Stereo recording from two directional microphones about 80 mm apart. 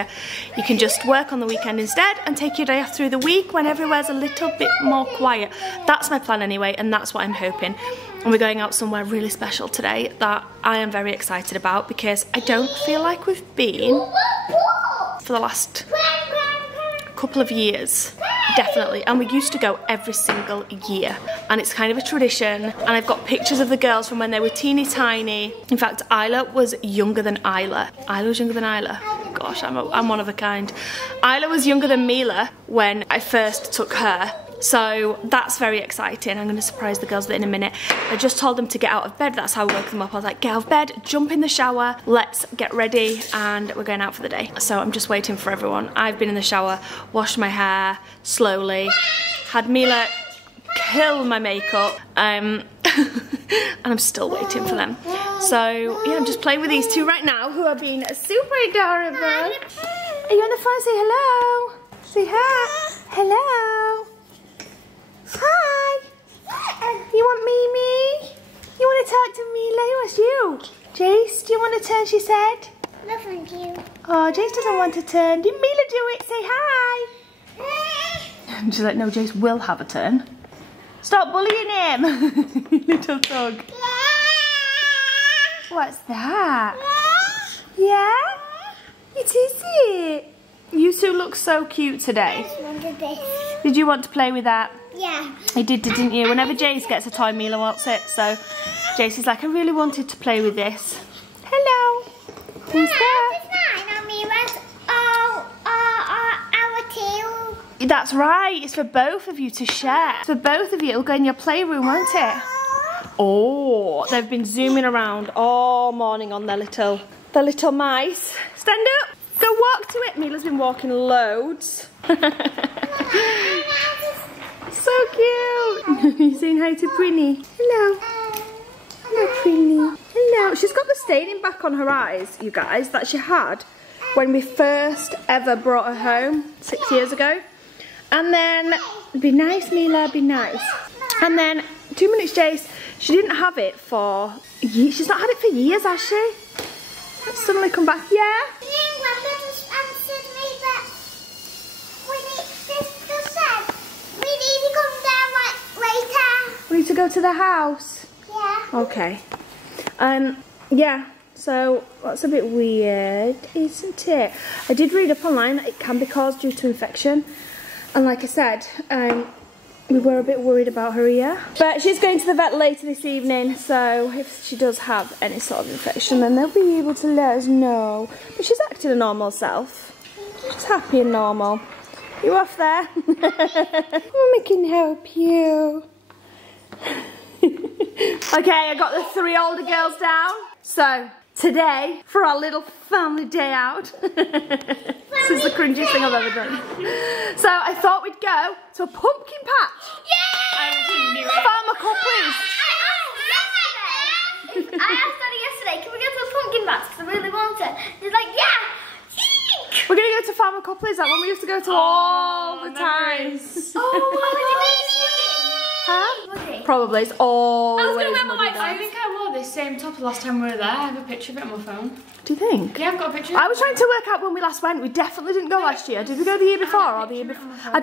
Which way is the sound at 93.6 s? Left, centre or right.
Left.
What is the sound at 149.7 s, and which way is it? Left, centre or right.
Music, right.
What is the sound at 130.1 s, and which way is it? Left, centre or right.
A woman's voice, left.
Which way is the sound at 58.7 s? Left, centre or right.
Centre.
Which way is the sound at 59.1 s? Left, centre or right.
Centre.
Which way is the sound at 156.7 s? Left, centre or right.
Centre.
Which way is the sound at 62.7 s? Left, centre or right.
Left.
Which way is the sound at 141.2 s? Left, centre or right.
Left.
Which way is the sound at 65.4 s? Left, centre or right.
Left.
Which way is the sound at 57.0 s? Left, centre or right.
Right.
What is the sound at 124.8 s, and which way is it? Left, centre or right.
A woman's voice, centre.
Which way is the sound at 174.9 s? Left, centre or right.
Left.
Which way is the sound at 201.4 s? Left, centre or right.
Left.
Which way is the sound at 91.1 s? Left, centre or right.
Centre.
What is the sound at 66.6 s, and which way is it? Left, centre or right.
A child's voice, left.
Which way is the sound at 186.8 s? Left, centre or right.
Left.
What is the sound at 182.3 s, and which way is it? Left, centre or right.
A woman's voice, left.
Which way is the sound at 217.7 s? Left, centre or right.
Right.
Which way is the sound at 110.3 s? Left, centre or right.
Centre.